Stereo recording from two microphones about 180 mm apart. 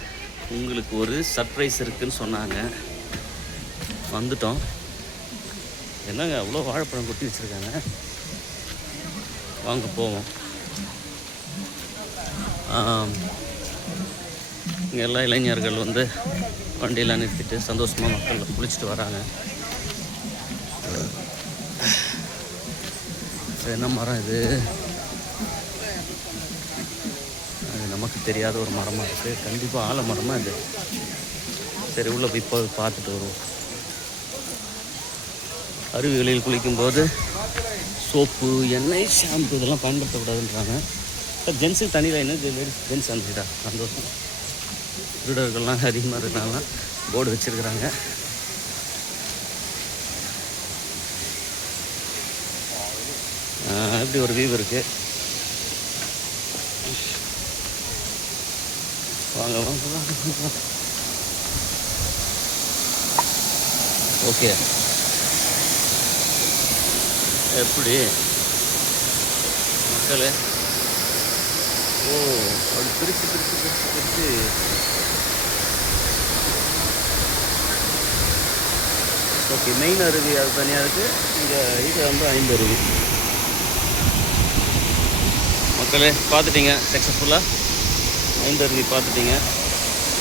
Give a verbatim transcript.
உங்களுக்கு ஒரு சர்ப்ரைஸ் இருக்குதுன்னு சொன்னாங்க. வந்துட்டோம். என்னங்க அவ்வளோ வாழைப்பழம் கொட்டி வச்சுருக்காங்க. வாங்க போவோம். இங்கே எல்லா இளைஞர்கள் வந்து வண்டியெல்லாம் நிறுத்திட்டு சந்தோஷமாக மக்கள் குளிச்சுட்டு வராங்க. என்ன மரம் இது? அது நமக்கு தெரியாத ஒரு மரமாக இருக்குது. கண்டிப்பாக ஆல மரமாக இது. சரி, உள்ளே போய் இப்போ பார்த்துட்டு வருவோம். அருவிகளில் குளிக்கும்போது சோப்பு, எண்ணெய், ஷாம்பு இதெல்லாம் பயன்படுத்தக்கூடாதுன்றாங்க. ஜென்ஸுக்கு தனியில் என்ன லேடிஸ் ஜென்ஸ் அனுப்பிட்டா சந்தோஷம். திருடர்கள்லாம் அதிகமாக இருக்காங்க. போர்டு வச்சுருக்குறாங்க. இப்படி ஒரு வியூ இருக்குது. வாங்க வாங்க வாங்க. ஓகே, எப்படி மக்கள் ஓ அப்படி பிரித்து பிரித்து பிரித்து பிரித்து ஓகே. மெயின் அருவி அது தனியாக இருக்குது. இங்கே இது வந்து ஐந்து அருவி. மக்களே பார்த்துட்டீங்க சக்ஸஸ்ஃபுல்லாக ஐந்து அருவி பார்த்துட்டீங்க.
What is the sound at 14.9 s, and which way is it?
Speech, 10° left (ahead or behind).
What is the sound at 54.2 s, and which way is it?
Speech, 10° left (ahead or behind).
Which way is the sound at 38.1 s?
35° left (ahead or behind).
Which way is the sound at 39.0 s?
35° left (ahead or behind).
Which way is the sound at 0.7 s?
5° left (ahead or behind).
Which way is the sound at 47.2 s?
10° left (ahead or behind).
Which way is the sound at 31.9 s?
15° left (ahead or behind).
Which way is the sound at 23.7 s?
15° left (ahead or behind).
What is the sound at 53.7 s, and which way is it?
Speech, 30° left (ahead or behind).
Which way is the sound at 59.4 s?
10° left (ahead or behind).